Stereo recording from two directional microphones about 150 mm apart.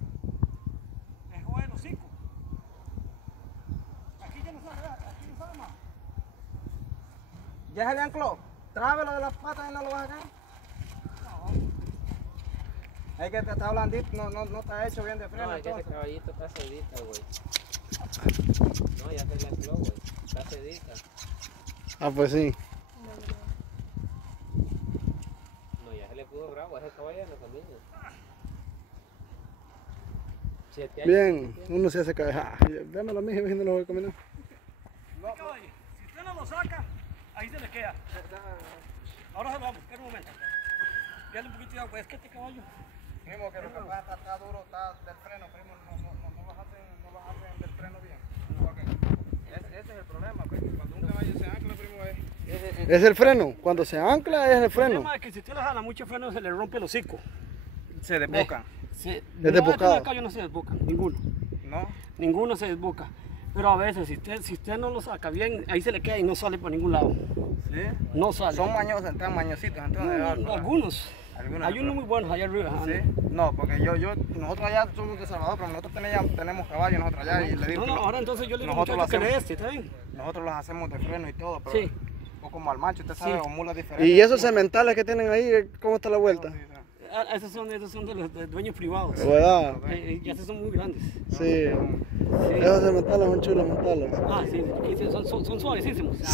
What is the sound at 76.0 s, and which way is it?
Speech, 20° left (ahead or behind).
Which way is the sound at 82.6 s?
10° left (ahead or behind).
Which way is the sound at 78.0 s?
40° right (ahead or behind).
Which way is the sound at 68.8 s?
25° left (ahead or behind).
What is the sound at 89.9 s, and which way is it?
Speech, 35° right (ahead or behind).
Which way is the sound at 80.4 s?
10° left (ahead or behind).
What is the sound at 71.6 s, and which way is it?
Speech, 45° right (ahead or behind).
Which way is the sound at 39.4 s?
5° right (ahead or behind).